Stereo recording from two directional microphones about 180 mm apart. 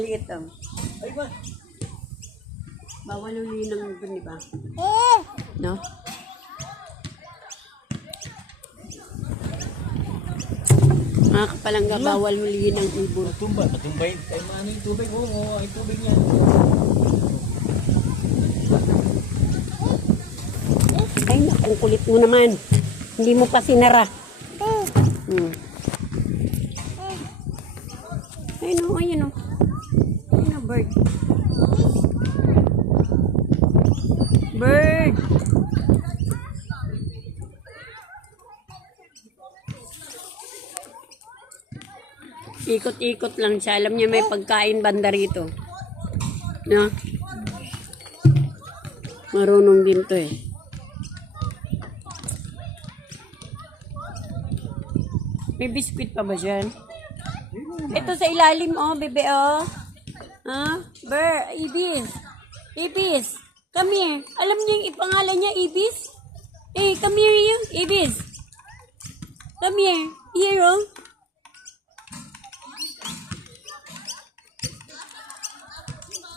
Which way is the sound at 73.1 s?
15° right (ahead or behind).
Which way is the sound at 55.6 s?
10° right (ahead or behind).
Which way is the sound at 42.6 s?
5° right (ahead or behind).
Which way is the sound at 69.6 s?
30° right (ahead or behind).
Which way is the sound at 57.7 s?
5° right (ahead or behind).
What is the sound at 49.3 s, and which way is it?
Speech, 25° right (ahead or behind).